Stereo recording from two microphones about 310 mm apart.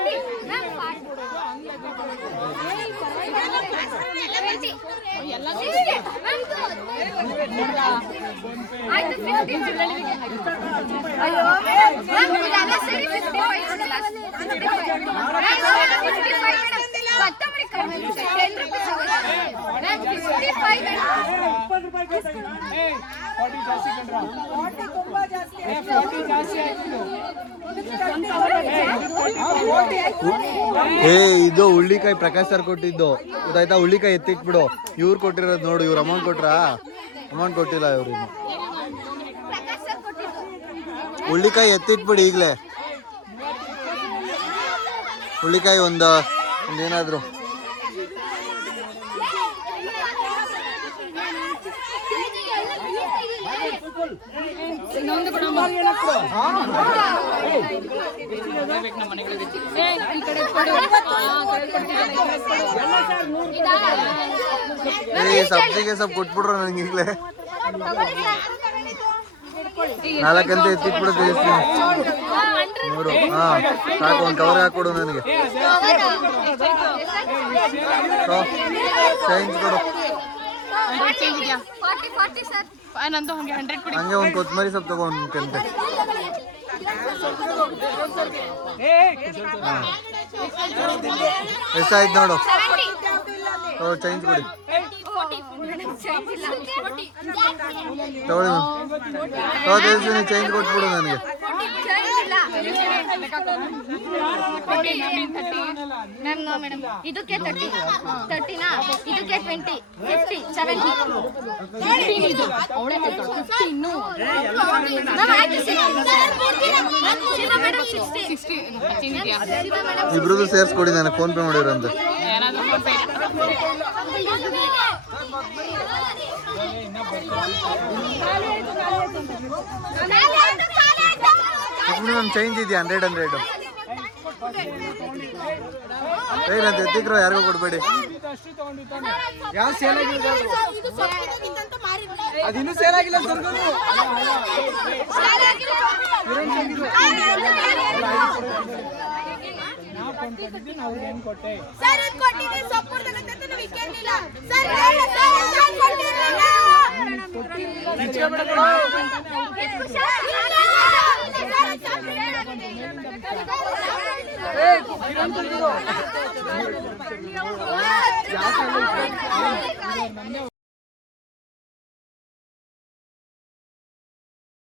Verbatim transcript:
ಏ ಇದು ಹುಳ್ಳಿಕಾಯಿ ಪ್ರಕಾಶ್ ಸರ್ ಕೊಟ್ಟಿದ್ದು ಗೊತ್ತಾಯ್ತಾ? ಹುಳ್ಳಿಕಾಯಿ ಎತ್ತಿಟ್ಬಿಡು. ಇವ್ರು ಕೊಟ್ಟಿರೋದು ನೋಡು. ಇವ್ರು ಅಮೌಂಟ್ ಕೊಟ್ರಾ? ಅಮೌಂಟ್ ಕೊಟ್ಟಿಲ್ಲ ಇವ್ರು. ಹುಳ್ಳಿಕಾಯಿ ಎತ್ತಿಟ್ಬಿಡಿ ಈಗಲೇ. ಹುಳ್ಳಿಕಾಯಿ ಒಂದು ಒಂದೇನಾದ್ರು ಸಬ್ಜಿಗೆ ಸ್ವಲ್ಪ ಕೊಟ್ಬಿಡ್ರು ನನಗೆ ಈಗಲೇ. ನಾಲ್ಕಂತ ಎತ್ತಿಟ್ಬಿಡುತ್ತೆ. ಮೂರು ಹಾ ಸಾಕು. ಒಂದು ಕವರ್ ಹಾಕೊಡು ನನಗೆ. ಚೇಂಜ್ ಕೊಡು. ಹಂಗೆ ಒಂದು ಕೊತ್ತಂಬರಿ ಸೊಪ್ಪು ತಗೋ. ಒಂದು ಕೆಂಪೆ ಎಷ್ಟಾಯ್ತು ನೋಡು. ಚೇಂಜ್ ಕೊಡಿ. ತಗೊಳ್ಳಿ ತಗೊಳ್ತೀನಿ. ಚೇಂಜ್ ಕೊಟ್ಬಿಡು ನನಗೆ. ಇದಕ್ಕೆ ತರ್ಟಿ ತರ್ಟಿನಾ ಇದಕ್ಕೆ ಟ್ವೆಂಟಿ ಫಿಫ್ಟಿ ಸೆವೆಂಟಿ ಇಬ್ರದ್ದು ಸೇರಿಸ್ಕೊಡಿ. ನನಗೆ ಫೋನ್ ಪೇ ಮಾಡಿರಂತೆ. ಚೇಂಜ್ ಇದೆಯಾ? ಹಂಡ್ರೆಡ್ ಹಂಡ್ರೆಡ್ ಏನಂತ ಎತ್ತಿಕ್ರೋ. ಯಾರಿಗೂ ಕೊಡ್ಬೇಡಿ. ಯಾವ ಸೇಲ್ ಆಗಿಲ್ಲ ಅದಿನ್ನೂ ಸೇಲ್ ಆಗಿಲ್ಲ.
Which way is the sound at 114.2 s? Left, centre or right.
Left.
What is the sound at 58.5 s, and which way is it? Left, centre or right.
Speech, centre.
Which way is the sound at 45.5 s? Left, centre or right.
Centre.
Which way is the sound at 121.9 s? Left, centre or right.
Left.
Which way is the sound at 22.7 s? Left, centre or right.
Centre.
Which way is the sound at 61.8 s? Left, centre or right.
Left.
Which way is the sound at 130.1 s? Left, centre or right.
Right.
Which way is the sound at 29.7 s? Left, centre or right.
Centre.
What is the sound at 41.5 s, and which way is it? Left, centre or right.
Speech, left.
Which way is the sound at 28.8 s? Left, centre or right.
Centre.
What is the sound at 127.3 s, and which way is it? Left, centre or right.
Speech, centre.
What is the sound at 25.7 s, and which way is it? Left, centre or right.
Chatter, centre.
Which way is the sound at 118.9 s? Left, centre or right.
Centre.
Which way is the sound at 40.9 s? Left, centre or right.
Centre.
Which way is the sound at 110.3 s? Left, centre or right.
Centre.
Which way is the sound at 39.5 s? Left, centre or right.
Centre.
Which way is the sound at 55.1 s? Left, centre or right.
Centre.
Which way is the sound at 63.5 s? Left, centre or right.
Centre.